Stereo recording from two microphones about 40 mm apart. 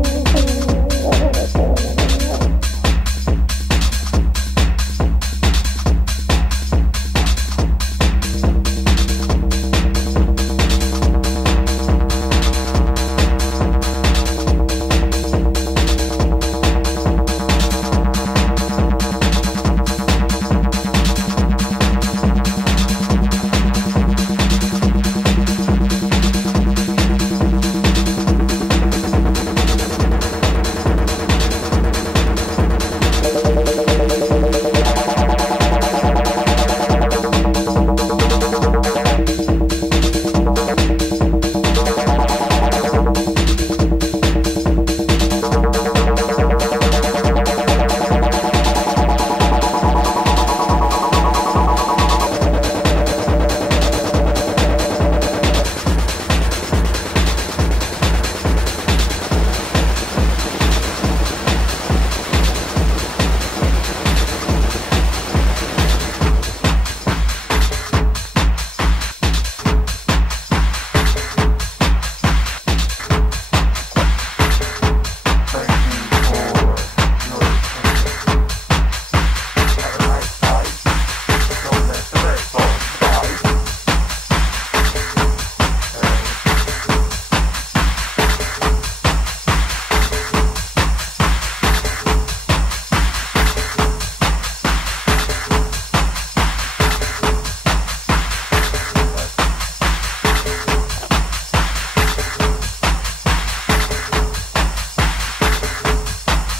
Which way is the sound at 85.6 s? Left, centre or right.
Left.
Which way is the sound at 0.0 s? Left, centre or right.
Left.